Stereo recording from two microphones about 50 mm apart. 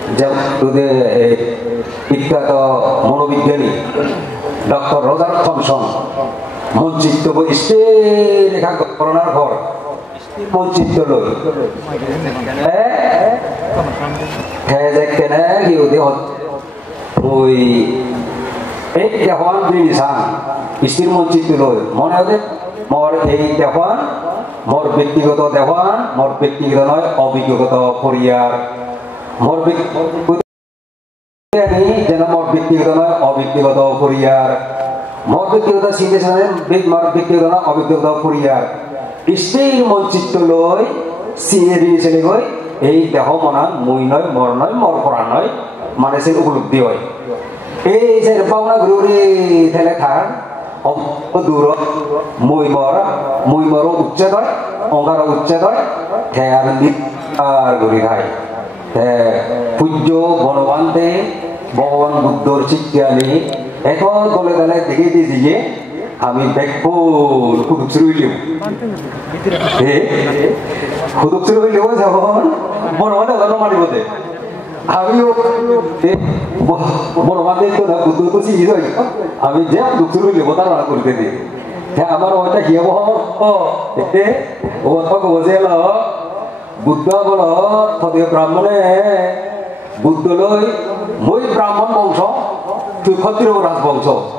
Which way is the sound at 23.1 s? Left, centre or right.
Right.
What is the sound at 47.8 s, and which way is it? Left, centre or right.
A man's voice, right.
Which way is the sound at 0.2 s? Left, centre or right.
Right.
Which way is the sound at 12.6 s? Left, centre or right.
Right.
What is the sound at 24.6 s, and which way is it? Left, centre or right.
A man's voice, right.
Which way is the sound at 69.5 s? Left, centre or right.
Centre.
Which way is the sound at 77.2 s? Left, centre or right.
Right.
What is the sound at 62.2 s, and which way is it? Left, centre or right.
A man's voice, right.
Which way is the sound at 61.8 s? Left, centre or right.
Right.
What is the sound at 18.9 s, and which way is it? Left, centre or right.
A man's voice, right.